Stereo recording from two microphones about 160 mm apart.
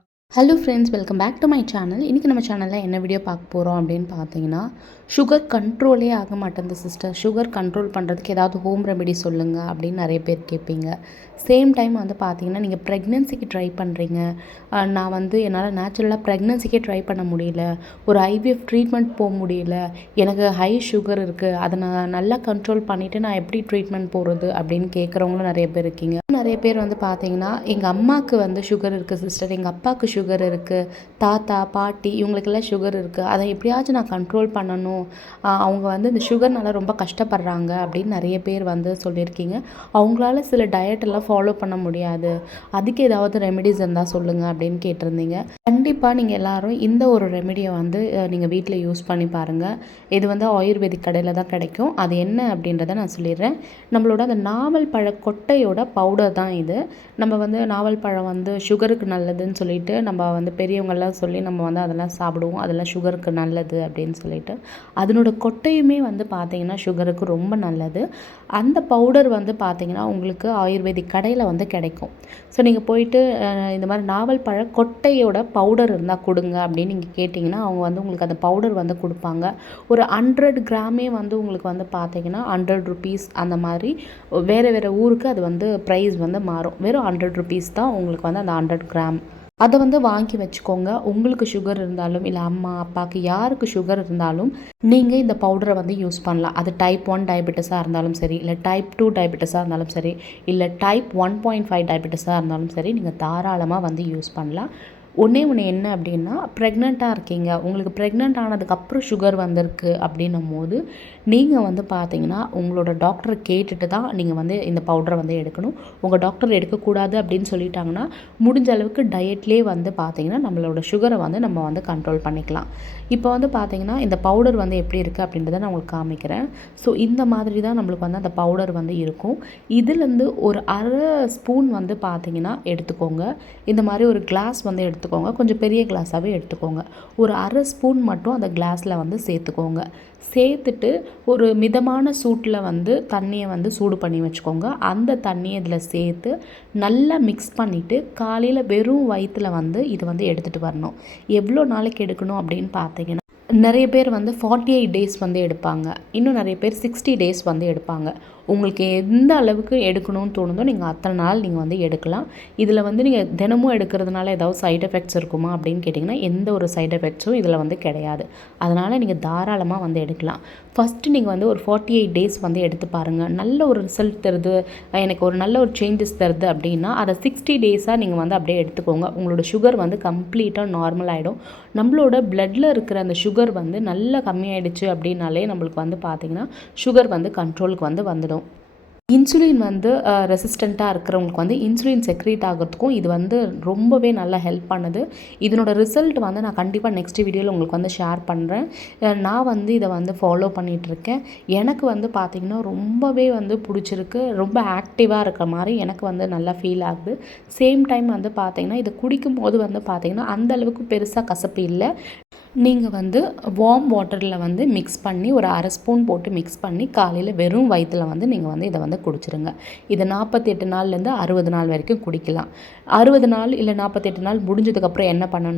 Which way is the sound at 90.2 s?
20° left (ahead or behind).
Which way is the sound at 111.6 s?
25° left (ahead or behind).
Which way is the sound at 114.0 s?
10° left (ahead or behind).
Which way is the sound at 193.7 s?
5° left (ahead or behind).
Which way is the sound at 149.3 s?
20° left (ahead or behind).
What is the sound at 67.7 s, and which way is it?
A woman's voice, 15° left (ahead or behind).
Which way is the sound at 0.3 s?
20° left (ahead or behind).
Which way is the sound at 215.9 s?
10° left (ahead or behind).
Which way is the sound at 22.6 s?
5° left (ahead or behind).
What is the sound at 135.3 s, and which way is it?
A woman's voice, 15° left (ahead or behind).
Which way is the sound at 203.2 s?
15° left (ahead or behind).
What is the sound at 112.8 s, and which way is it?
A woman's voice, 20° left (ahead or behind).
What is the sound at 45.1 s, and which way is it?
A woman's voice, 20° left (ahead or behind).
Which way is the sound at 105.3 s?
15° left (ahead or behind).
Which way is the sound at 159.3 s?
15° left (ahead or behind).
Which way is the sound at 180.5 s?
10° left (ahead or behind).